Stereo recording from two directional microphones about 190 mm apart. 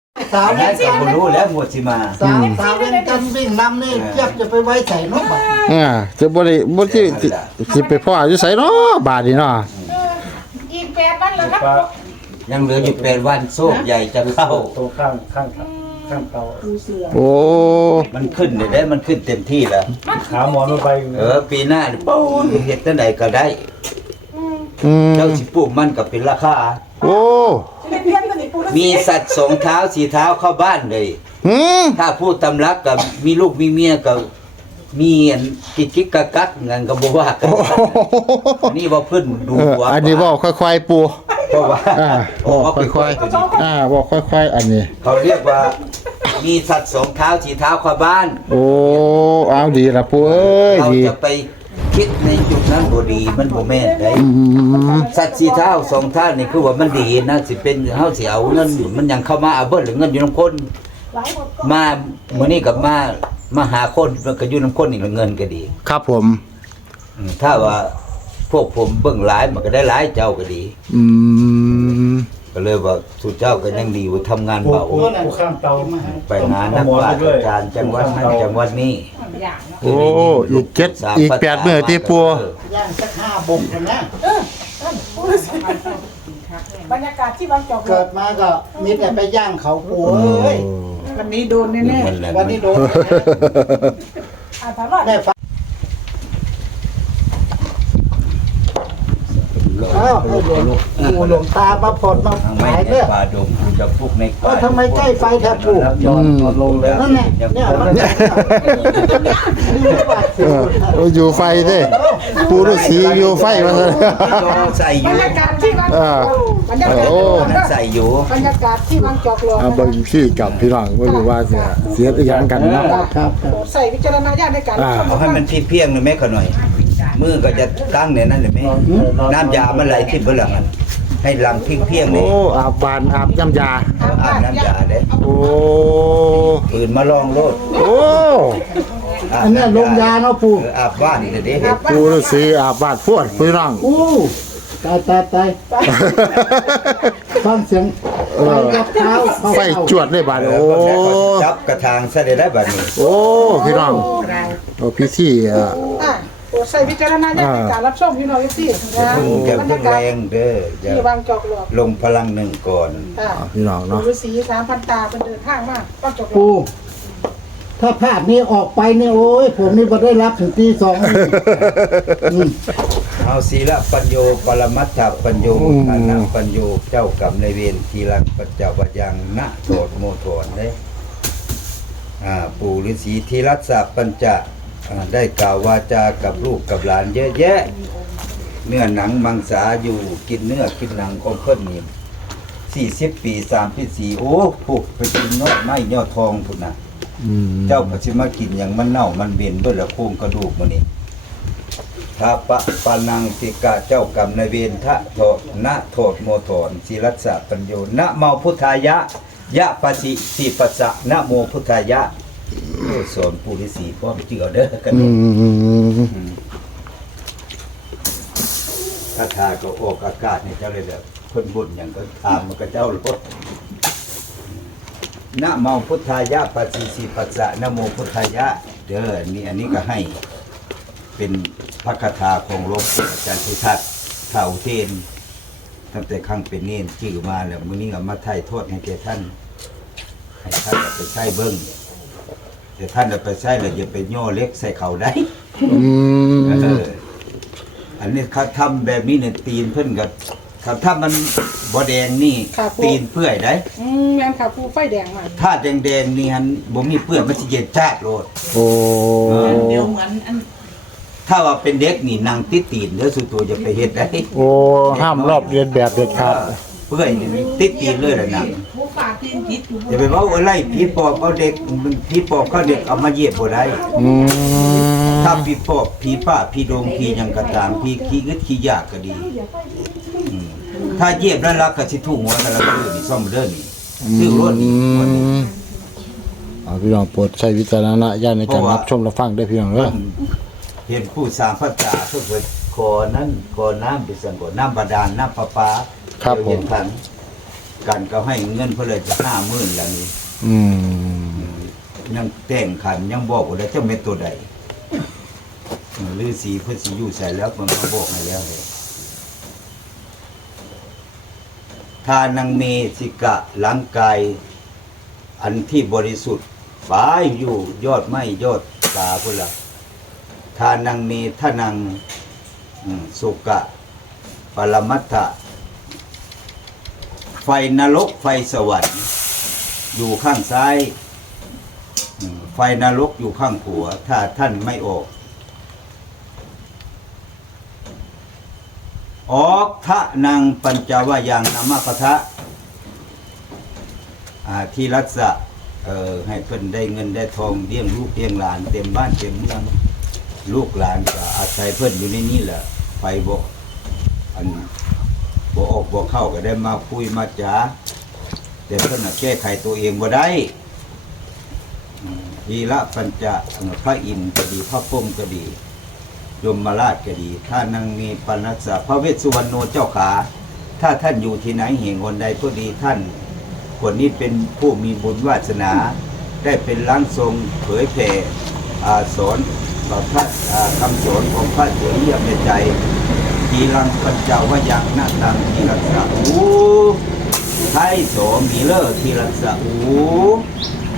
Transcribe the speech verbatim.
สามก็บ่รู้แล้วหมดสิมาสามสามเป็นกันวิ่งนำนี่เทียบจะไปไว้ใส่เนาะบาดอ่าจะบ่ได้บ่สิสิไปพ่ออยู่ไสเนาะบาดนี่เนาะอีกแปดวันแล้วครับยังเหลืออยู่แปดวันโชคใหญ่จะเข้าตัวข้างข้างข้างเตาโอ้มันขึ้นได้มันขึ้นเต็มที่แล้วหาหมอลงไปเออปีหน้าปูนเฮ็ดจังได๋ก็ได้อืมเจ้าสิปลูกมันก็เป็นราคาโอ้มีสัตว์สองเท้าสี่เท้าเข้าบ้านเลยถ้าพูดตำรักกับมีลูกมีเมียกับมีอันกิกิกกักกักงั้นก็บ่ว่ากันนี่บ่ขึ้นดูหัวอันนี้บ่ค่อยๆปูเพราะว่าอ่าบ่ค่อยๆอ่าบ่ค่อยๆอันนี้เขาเรียกว่ามีสัตว์สองเท้าสี่เท้าเข้าบ้านโอ้เอาดีล่ะปูเอ้ยดีเราจะไปคิดในจุดนั้นบ่ดีมันบ่แม่นได้สัตว์สี่เท้าสองเท้านี่คือว่ามันดีนะสิเป็นเฮาสิเอาเงินมันยังเข้ามาเอาเบิดหรือเงินอยู่นำคนมามื้อนี้กับมามาหาคนมันก็อยู่นำคนนี่เงินก็ดีครับผมถ้าว่าพวกผมเบิ่งหลายมันก็ได้หลายเจ้าก็ดีอืมก็เลยว่าสุเจ้าก็ยังดีว่าทำงานเบาไปงานนักว่าอาจารย์จังหวัดนั้นจังหวัดนี้โอ้อีกเจ็ดอีกแปดมื้อที่ปัวย่างสักห้าบกนะบรรยากาศที่บางจอกเกิดมาก็มีแต่ไปย่างเขาปัวเอ้ยวันนี้โดนแน่ๆวันนี้โดนได้ฟังอ้าวให้หลวงปู่หลวงตามาพดมาหายเนี่ยป่าดงกูจะพุกในป่าทำไมใกล้ไฟแทบปู่ลงแล้วนั่นแหละเนี่ยอยู่ไฟดิปู่ฤาษีอยู่ไฟมาเลยใส่อยู่บรรยากาศที่บางบรรยากาศใส่อยู่บรรยากาศที่บางจอกลงบางที่กับพี่น้องไม่รู้ว่าเสียเสียอีกอย่างกันนะครับใส่วิจารณญาณในการเอาให้มันเพียงหรือไม่ก็หน่อยมือก็จะตั้งเนี่ยนั่นเลยไหมน้ำยามันไหลที่เบื้องหลังมันให้ลำเพียงเพียงนี่โอ้อาบบานอาบน้ำยาอาบน้ำยาเด้โอ้อื่นมาลองโลดโอ้อันนี้ลงยาเนาะปู่อาบบ้านนี่เด้ปู่ฤาษีอาบบ้านพวดพี่น้องโอ้ตายตายตายฟังเสียงไฟจวดเลยบาดโอ้จับกระถางใส่ได้บาดนี้โอ้พี่น้องโอ้พี่ที่อ่ะใส่วิจารณญาณในการรับชมพี่น้องพี่นะบรรยากาศเด้อที่บางจอกหลอกลงพลังหนึ่งก่อนพี่น้องเนาะฤาษีสามพันตาเป็นเดินทางมากบางจอกหลอกถ้าภาพนี้ออกไปเนี่ยโอ้ยผมนี่บ่ได้รับถึงตีสองเอาศีลปัญโยปรมัตถปัญโยอานาปัญโยเจ้ากรรมในเวรทีหลังปัจจวัยังนะโสดโมโทนได้อ่าปู่ฤาษีทีรัสสะปัญจได้กล่าววาจากับลูกกับหลานเยอะแยะเนื้อหนังมังสาอยู่กินเนื้อกินหนังของเพิ่นนี่สี่สิบปีสามปีสี่โอ้ผูกไปกินเนาะไม้ยอดทองพุ่นน่ะเจ้าก็สิมากินอย่างมันเน่ามันเบ็นเบิดละโครงกระดูกมื้อนี้ ทัพปะปานังติกะเจ้ากรรมนายเวรทะโทนะโทษโมโถนศิรัสสะปัญโยนะเมาพุทธายะยะปัสสิสิปัสสะนะโมพุทธายะสอนผู้ที่สี่พร้อมเจือเด้อกันคาถาก็ออกอากาศเนี่ยเจ้าเลยแบบคนบุญอย่างก็ถามมันก็เจ้าลดนะเมาพุทธายะปัสสิสิปัสสะนะโมพุทธายะเด้อนี่อันนี้ก็ให้เป็นพระคาถาของหลวงปู่อาจารย์พิทักษ์เถ่าเทนตั้งแต่ครั้งเป็นเนรชื่อมาแล้วมื้อนี้ก็มาไถ่โทษให้แก่ท่านให้ท่านไปใช้เบิ้งแต่ท่านไปใช้แล้วอย่าไปย่อเล็กใส่เขาได้อันนี้เขาทำแบบนี้เนี่ยตีนเพิ่นกับเขาถ้ามันบ่แดงนี่ตีนเปื่อยได้อืมแม่นค่ะผู้ไฟแดงมาถ้าแดงๆนี่ฮันบ่มีเปื่อยมันสิเย็นจ้าโลดโอ้เดี๋ยวเหมือนอันถ้าว่าเป็นเด็กนี่นางติดตีนเด้อสุดตัวจะไปเฮ็ดได้โอ้ห้ามรอบเรียนแบบเด็ดขาดเปื่อยติดตีนเลยล่ะนะอย่าไปเว้าอะไรผีปอบเอาเด็กผีปอบเขาเด็กเอามาเหยียบบ่ได้อืมถ้าผีปอบผีป้าผีดงผีหยังก็ตามผีขี้อึดขี้ยากก็ดีถ้าเหยียบแล้วรักก็สิถูกหัวกันแล้วคือนี่ซ่อมเด้อนี่ซื้อรถนี่เอาพี่น้องโปรดใช้วิจารณญาณในการรับชมรับฟังได้พี่น้องเด้อเห็นผู้สร้างพระตาเพื่อขอนั้นขอน้ำไปสั่งก่อนน้ำบาดาลน้ำประปาครับผมกันก็ให้เงินเพื่อเลยจะห้าหมื่นแล้วนี่ยังแต่งขันยังบอกว่าเจ้าเม็ดตัวใดฤาษีเพื่อสิอยู่ใส่แล้วมันมาบอกให้แล้วเลยทานังเมสิกะหลังกายอันที่บริสุทธิ์ฝ่ายอยู่ยอดไม้ยอดตาพุ่นละทานังเมทานังสุกะปรมัตถะไฟนรกไฟสวรรค์อยู่ข้างซ้ายไฟนรกอยู่ข้างขวาถ้าท่านไม่ออกออกทะนังปัญจวายังนามะปะทะทีรัสสะเอ่อให้เพิ่นได้เงินได้ทองเลี้ยงลูกเลี้ยงหลานเต็มบ้านเต็มเมืองลูกหลานก็อาศัยเพิ่นอยู่ในนี้แหละไฟบ่อันบ่ออกบ่เข้าก็ได้มาคุยมาจ๋าแต่เพิ่นน่ะแก้ไขตัวเองบ่ได้ทีละปัญจพระอินทร์ก็ดีพระพรหมก็ดียมราชก็ดีถ้านังมีปนัสสะพระเวสสุวรรณโนเจ้าขาถ้าท่านอยู่ที่ไหนแห่งหนใดก็ดีท่านคนนี้เป็นผู้มีบุญวาสนาได้เป็นร่างทรงเผยแผ่สอนพระคำสอนของพระเถรียเมตไตรทีรังปัญจวายังนาตังทีรัสสะอูไทยโสมีเลอทีรัสสะอู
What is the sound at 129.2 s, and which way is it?
A man's voice, 50° left (ahead or behind).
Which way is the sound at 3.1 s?
20° right (ahead or behind).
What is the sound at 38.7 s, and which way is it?
Speech, 5° left (ahead or behind).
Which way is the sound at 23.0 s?
Centre (ahead or behind).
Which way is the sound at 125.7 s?
50° left (ahead or behind).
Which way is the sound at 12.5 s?
10° left (ahead or behind).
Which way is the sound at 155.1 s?
20° right (ahead or behind).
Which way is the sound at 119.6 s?
Centre (ahead or behind).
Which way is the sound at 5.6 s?
Centre (ahead or behind).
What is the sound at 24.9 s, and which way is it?
Speech, centre (ahead or behind).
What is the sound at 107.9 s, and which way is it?
Speech, 10° right (ahead or behind).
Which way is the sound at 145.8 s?
20° right (ahead or behind).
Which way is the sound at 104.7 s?
15° left (ahead or behind).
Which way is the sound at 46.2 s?
30° right (ahead or behind).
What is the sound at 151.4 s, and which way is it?
Speech, 45° left (ahead or behind).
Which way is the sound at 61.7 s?
5° left (ahead or behind).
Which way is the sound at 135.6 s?
10° right (ahead or behind).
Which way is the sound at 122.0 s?
10° right (ahead or behind).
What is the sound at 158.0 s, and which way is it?
Speech, 30° right (ahead or behind).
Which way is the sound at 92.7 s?
5° right (ahead or behind).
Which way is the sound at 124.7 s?
10° right (ahead or behind).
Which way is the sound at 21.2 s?
Centre (ahead or behind).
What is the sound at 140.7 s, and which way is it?
Speech, 45° left (ahead or behind).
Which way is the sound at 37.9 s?
25° right (ahead or behind).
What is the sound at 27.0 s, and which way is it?
Speech, 5° right (ahead or behind).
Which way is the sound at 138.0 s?
15° right (ahead or behind).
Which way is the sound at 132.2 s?
10° right (ahead or behind).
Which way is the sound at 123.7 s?
25° right (ahead or behind).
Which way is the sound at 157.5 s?
15° right (ahead or behind).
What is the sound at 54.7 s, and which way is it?
A man's voice, 15° left (ahead or behind).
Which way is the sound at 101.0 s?
30° right (ahead or behind).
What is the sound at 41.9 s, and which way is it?
Speech, 35° right (ahead or behind).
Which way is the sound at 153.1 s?
15° right (ahead or behind).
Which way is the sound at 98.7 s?
35° right (ahead or behind).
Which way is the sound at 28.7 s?
Centre (ahead or behind).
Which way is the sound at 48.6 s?
Centre (ahead or behind).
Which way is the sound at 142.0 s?
15° right (ahead or behind).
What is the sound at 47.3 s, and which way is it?
A man's voice, 10° left (ahead or behind).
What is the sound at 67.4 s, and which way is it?
A man's voice, 5° left (ahead or behind).